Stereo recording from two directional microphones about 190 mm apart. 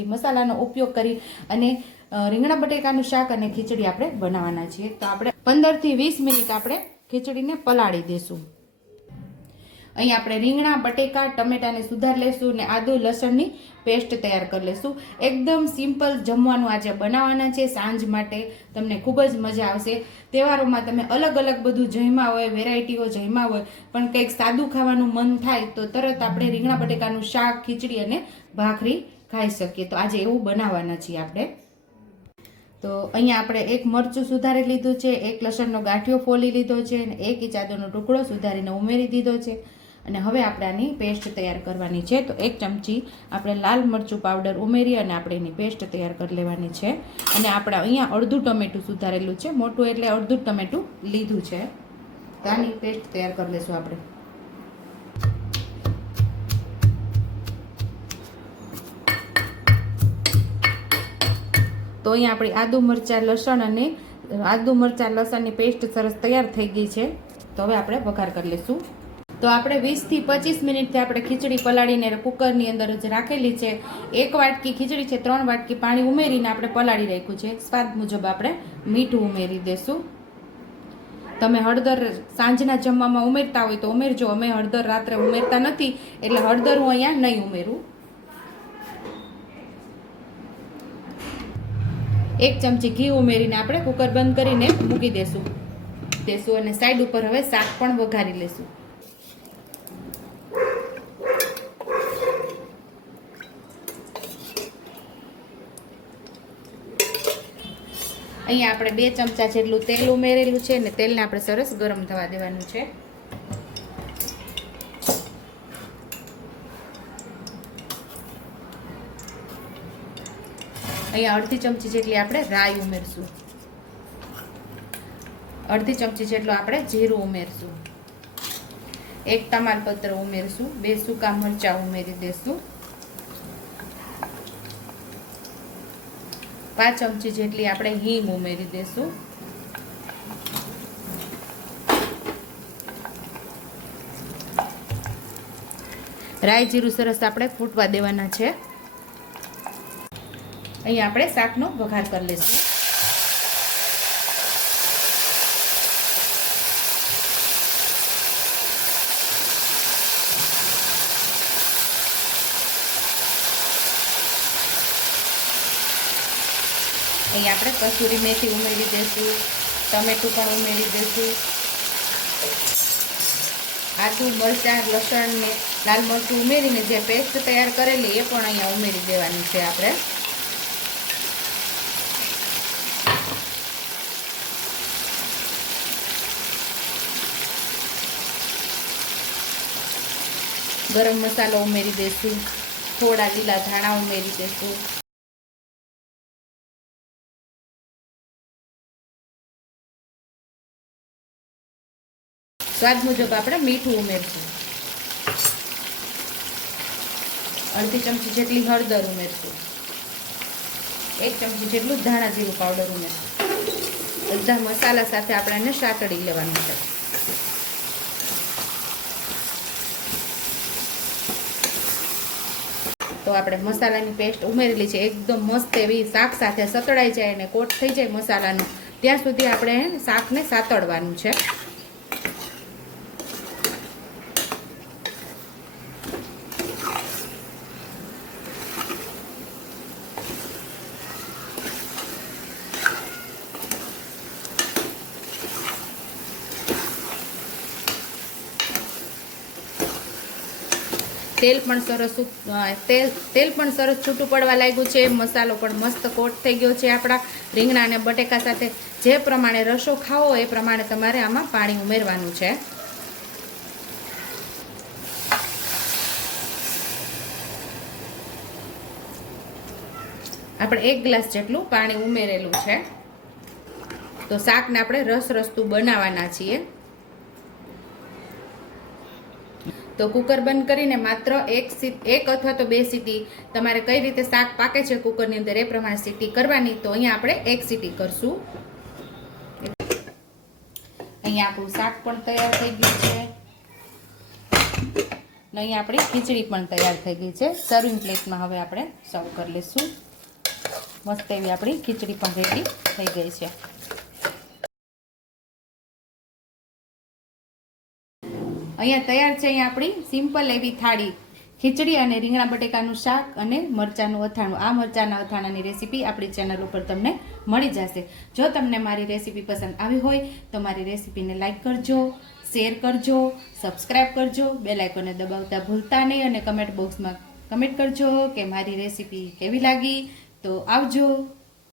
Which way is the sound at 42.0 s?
30° left (ahead or behind).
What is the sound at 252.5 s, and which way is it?
Speech, 55° left (ahead or behind).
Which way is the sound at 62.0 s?
30° right (ahead or behind).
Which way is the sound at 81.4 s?
30° left (ahead or behind).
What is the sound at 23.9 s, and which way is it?
A woman's voice, 40° left (ahead or behind).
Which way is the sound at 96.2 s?
50° left (ahead or behind).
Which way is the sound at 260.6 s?
55° left (ahead or behind).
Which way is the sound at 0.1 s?
35° left (ahead or behind).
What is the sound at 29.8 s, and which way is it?
A woman's voice, 40° left (ahead or behind).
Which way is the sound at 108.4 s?
45° left (ahead or behind).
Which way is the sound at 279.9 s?
55° left (ahead or behind).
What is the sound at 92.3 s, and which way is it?
A woman's voice, 35° left (ahead or behind).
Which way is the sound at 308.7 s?
45° left (ahead or behind).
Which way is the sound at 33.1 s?
35° left (ahead or behind).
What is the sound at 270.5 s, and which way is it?
Speech, 50° left (ahead or behind).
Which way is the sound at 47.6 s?
35° left (ahead or behind).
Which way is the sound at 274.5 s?
50° left (ahead or behind).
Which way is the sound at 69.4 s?
35° left (ahead or behind).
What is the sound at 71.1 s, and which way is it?
A woman's voice, 25° left (ahead or behind).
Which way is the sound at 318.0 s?
45° left (ahead or behind).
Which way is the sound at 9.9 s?
40° left (ahead or behind).